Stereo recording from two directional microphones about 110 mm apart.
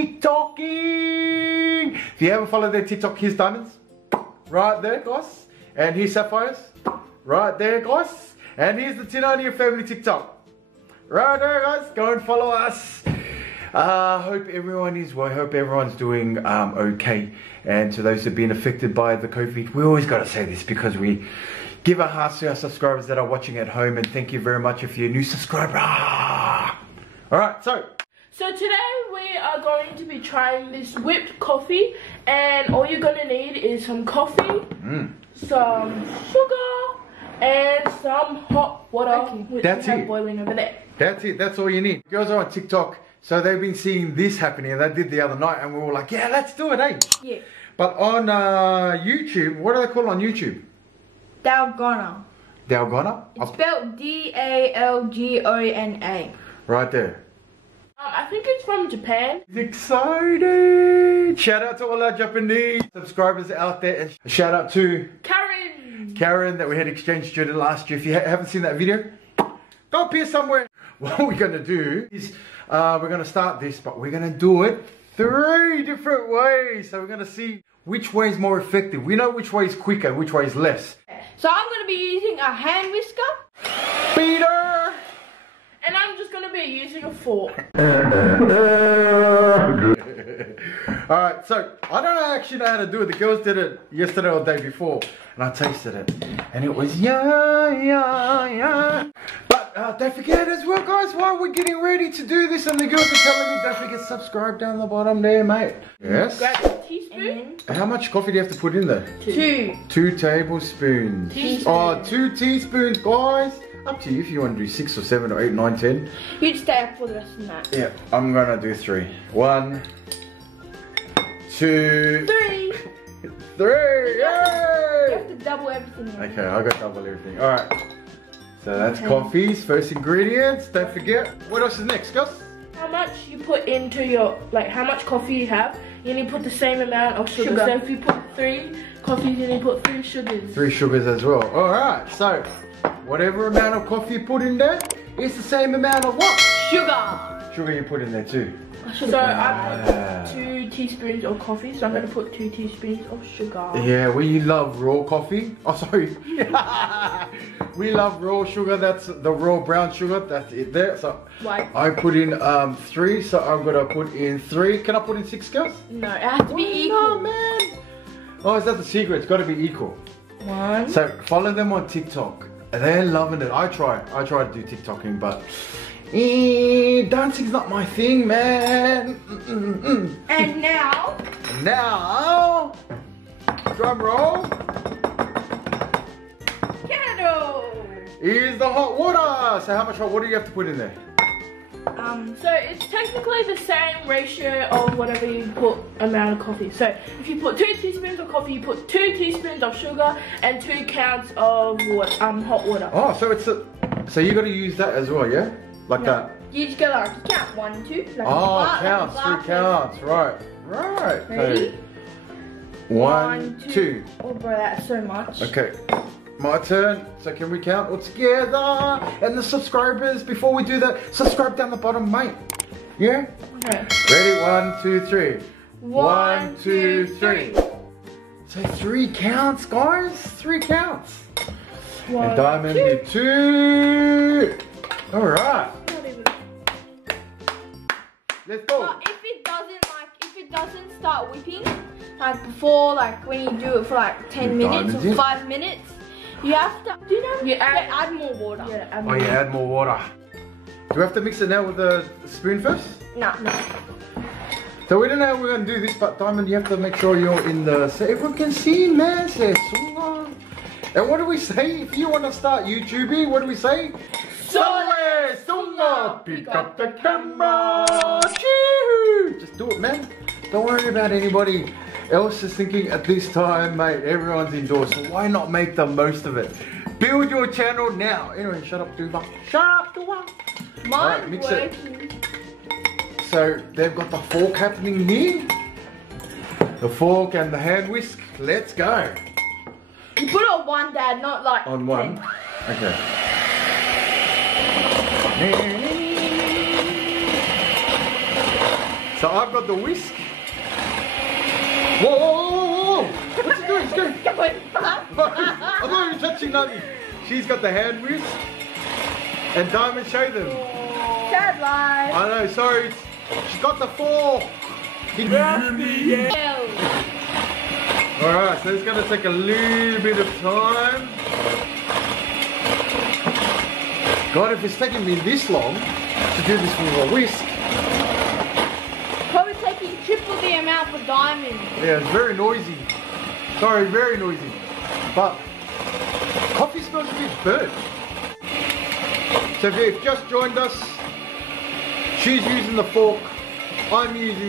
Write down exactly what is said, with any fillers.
TikToking. If you haven't followed their TikTok, here's diamonds. Right there, guys. And here's sapphires. Right there, guys. And here's the Tinonium family TikTok. Right there, guys. Go and follow us. I uh, hope everyone is well. I hope everyone's doing um, okay. And to those who have been affected by the COVID, we always got to say this because we give our hearts to our subscribers that are watching at home. And thank you very much if you're a new subscriber. Alright, so. So today we are going to be trying this whipped coffee. And all you're going to need is some coffee, mm. some sugar, and some hot water. Okay. Which That's we have it. boiling over there. That's it. That's all you need. Girls are on TikTok. So they've been seeing this happening, and they did the other night, and we were like, yeah, let's do it, eh? Yeah. But on uh, YouTube, what do they call it on YouTube? Dalgona. Dalgona? It's spelled D A L G O N A. Right there. Um, I think it's from Japan. Excited! Shout out to all our Japanese subscribers out there, and shout out to Karen. Karen, that we had exchange student last year. If you ha haven't seen that video, go up here somewhere. What we're going to do is uh, we're going to start this, but we're going to do it three different ways. So we're going to see which way is more effective. We know which way is quicker, which way is less. So I'm going to be using a hand whisker. Peter! And I'm just going to be using a fork. Alright, so I don't actually know how to do it. The girls did it yesterday or the day before. And I tasted it. And it was yeah, yeah, yeah. But uh, don't forget as well, guys, while we're getting ready to do this, and the girls are telling me, don't forget subscribe down the bottom there, mate. Yes. Grab a teaspoon. How much coffee do you have to put in there? Two. Two tablespoons. Teaspoon. Oh, two teaspoons, guys. Up to you if you want to do six or seven or eight, nine, ten. You'd stay up for the rest of that. Yeah, I'm gonna do three. One, two, three. Three! Yay! You have to double everything. Okay, I got double everything. Alright. So that's okay. Coffee's first ingredients. Don't forget. What else is next, Gus? How much you put into your, like how much coffee you have, you need to put the same amount of sugar. sugar. So if you put three coffees, you need to put three sugars. Three sugars as well. Alright, so whatever amount of coffee you put in there, it's the same amount of what? Sugar. Sugar you put in there too. So I put two teaspoons of coffee, so I'm going to put two teaspoons of sugar. Yeah, we love raw coffee. Oh, sorry. We love raw sugar. That's the raw brown sugar. That's it there. So Why? I put in um, three, so I'm going to put in three. Can I put in six, girls? No, it has to be oh, equal. No, man. Oh, is that the secret? It's got to be equal. One. So follow them on TikTok. They're loving it. I try. I try to do TikToking, but Eh, dancing's not my thing, man. Mm -mm -mm. And now? Now? Drum roll. Candle. Is the hot water. So how much hot water do you have to put in there? Um, so it's technically the same ratio of whatever you put amount of coffee. So if you put two teaspoons of coffee, you put two teaspoons of sugar and two counts of what, um, hot water. Oh, so it's a, so you got to use that as well, yeah? Like no. that? You just go like count one, two. Like oh, a counts, like three counts, right, right. Ready? So, one, one two. two. Oh, bro, that's so much. Okay. My turn. So can we count all together? And the subscribers, before we do that, subscribe down the bottom, mate. Yeah? Okay. Ready? One, two, three. One, One two, three. three. So three counts, guys. Three counts. One, and Diamond two. did two. All right. Let's go. But if it doesn't like, if it doesn't start whipping, like before, like when you do it for like ten minutes or five minutes. You have to, do you know, you add, yeah, add more water. Yeah, add more oh, you yeah, add more water. Do we have to mix it now with a spoon first? No. no. So we don't know how we're going to do this, but Diamond, you have to make sure you're in the, so everyone can see, man. And what do we say? If you want to start YouTubing, what do we say? Sole, Sunga, pick up the camera. Just do it, man. Don't worry about anybody else is thinking at this time, mate. Everyone's indoors, so why not make the most of it? Build your channel now. Anyway, shut up, Duba. Shut up, Duba. Mine's right, mix working. It. So they've got the fork happening here. The fork and the hand whisk. Let's go. You put it on one, Dad, not like on one. ten. Okay. So I've got the whisk. Whoa, whoa, whoa, whoa! What's he doing? He's going. I'm not even touching nothing. She's got the hand whisk. And Diamond, show them. Sad life. I know, sorry. She's got the fork. Yeah. Alright, so it's going to take a little bit of time. God, if it's taking me this long to do this with a whisk. Probably taking triple the amount for Diamond. Yeah, it's very noisy. Sorry, very noisy. But coffee smells a bit burnt. So if you've just joined us, she's using the fork, I'm using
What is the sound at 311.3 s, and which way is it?
Speech, 25° left (ahead or behind).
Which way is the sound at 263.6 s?
35° left (ahead or behind).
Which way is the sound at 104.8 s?
25° left (ahead or behind).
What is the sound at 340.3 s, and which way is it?
A woman's voice, 25° left (ahead or behind).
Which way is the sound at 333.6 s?
50° left (ahead or behind).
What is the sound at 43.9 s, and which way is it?
Speech, 45° left (ahead or behind).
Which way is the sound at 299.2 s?
30° left (ahead or behind).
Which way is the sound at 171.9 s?
40° left (ahead or behind).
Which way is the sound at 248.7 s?
45° left (ahead or behind).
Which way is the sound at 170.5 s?
25° left (ahead or behind).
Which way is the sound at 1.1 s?
30° left (ahead or behind).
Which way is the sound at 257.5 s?
35° left (ahead or behind).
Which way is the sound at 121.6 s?
45° left (ahead or behind).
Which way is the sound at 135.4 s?
35° left (ahead or behind).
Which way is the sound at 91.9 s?
20° left (ahead or behind).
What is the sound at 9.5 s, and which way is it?
A man's voice, 45° left (ahead or behind).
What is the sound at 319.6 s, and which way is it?
Speech, 40° left (ahead or behind).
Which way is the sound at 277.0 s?
40° left (ahead or behind).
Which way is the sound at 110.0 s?
45° left (ahead or behind).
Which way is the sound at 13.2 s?
35° left (ahead or behind).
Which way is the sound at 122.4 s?
30° right (ahead or behind).